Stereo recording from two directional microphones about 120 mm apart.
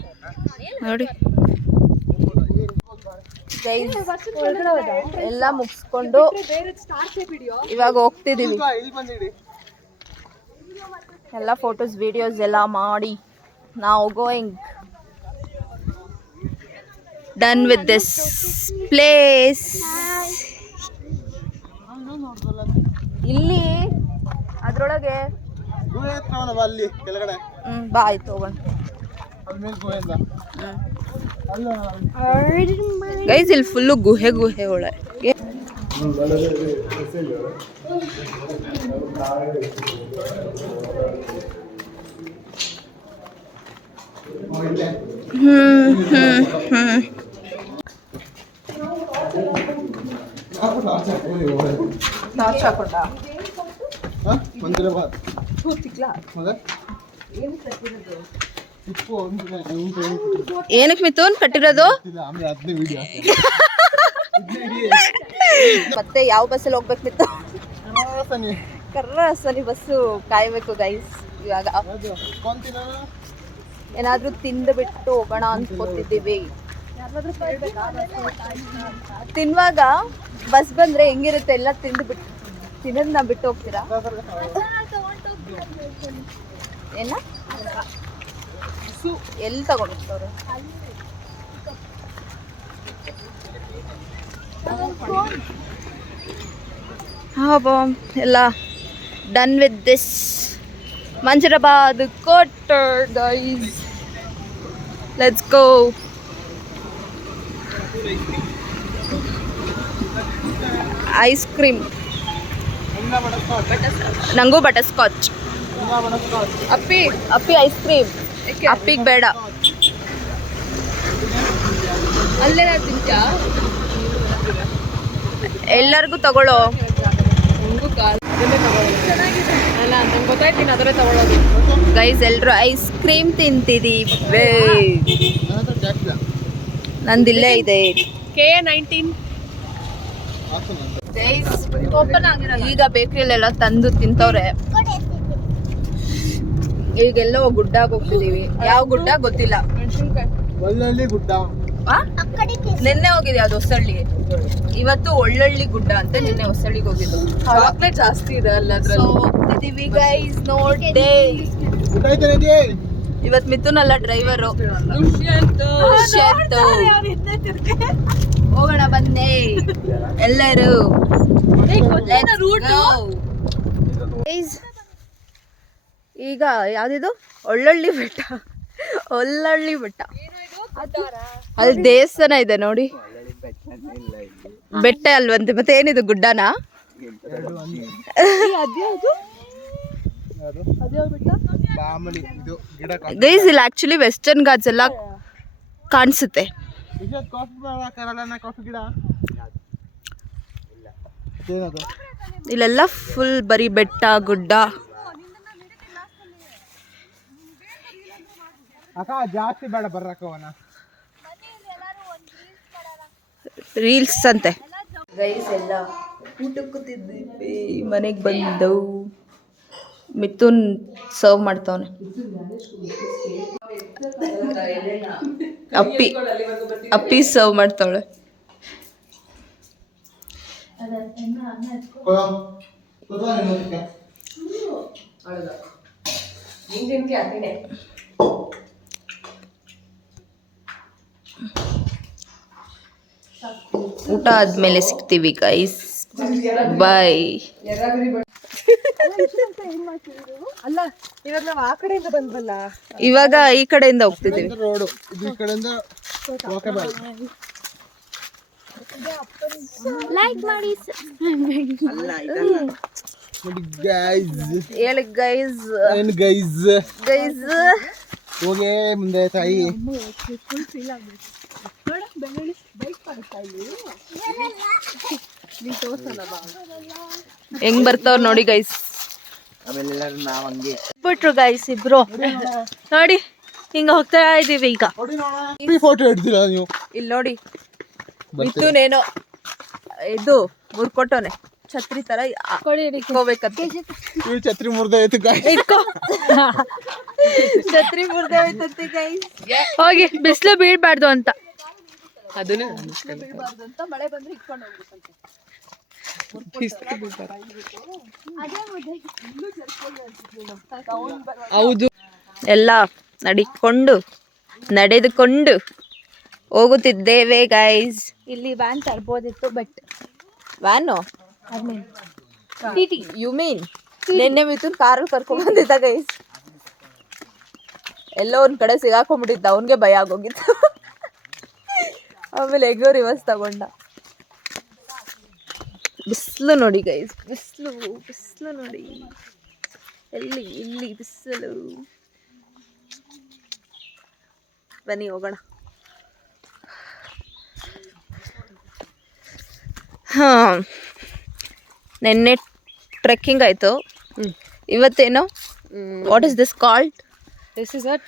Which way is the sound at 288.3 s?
40° left (ahead or behind).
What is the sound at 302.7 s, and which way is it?
Speech, 25° right (ahead or behind).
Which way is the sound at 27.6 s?
20° right (ahead or behind).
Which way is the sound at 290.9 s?
Centre (ahead or behind).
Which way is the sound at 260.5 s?
45° right (ahead or behind).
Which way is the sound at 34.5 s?
20° right (ahead or behind).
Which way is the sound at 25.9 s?
25° left (ahead or behind).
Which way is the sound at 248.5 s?
50° right (ahead or behind).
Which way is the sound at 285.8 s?
50° left (ahead or behind).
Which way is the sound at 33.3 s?
Centre (ahead or behind).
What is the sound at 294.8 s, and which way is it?
Speech, 85° right.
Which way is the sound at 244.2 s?
25° right (ahead or behind).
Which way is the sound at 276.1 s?
25° right (ahead or behind).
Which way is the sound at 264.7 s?
Centre (ahead or behind).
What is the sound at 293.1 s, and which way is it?
Speech, 5° right (ahead or behind).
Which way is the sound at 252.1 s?
30° right (ahead or behind).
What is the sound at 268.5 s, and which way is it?
Speech, 45° right (ahead or behind).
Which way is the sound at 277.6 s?
10° left (ahead or behind).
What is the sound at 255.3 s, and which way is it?
Speech, 30° left (ahead or behind).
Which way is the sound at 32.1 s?
50° left (ahead or behind).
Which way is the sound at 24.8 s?
20° right (ahead or behind).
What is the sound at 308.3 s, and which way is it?
Speech, 35° right (ahead or behind).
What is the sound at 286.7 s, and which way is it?
Speech, 15° left (ahead or behind).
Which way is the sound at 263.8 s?
90° right.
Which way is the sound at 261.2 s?
55° right (ahead or behind).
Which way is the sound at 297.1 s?
55° left (ahead or behind).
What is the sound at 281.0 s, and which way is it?
Speech, centre (ahead or behind).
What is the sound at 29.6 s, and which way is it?
Speech, 35° right (ahead or behind).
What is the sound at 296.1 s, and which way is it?
Speech, 40° left (ahead or behind).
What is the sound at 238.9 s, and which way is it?
Chewing, 20° right (ahead or behind).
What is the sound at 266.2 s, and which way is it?
Speech, 55° right (ahead or behind).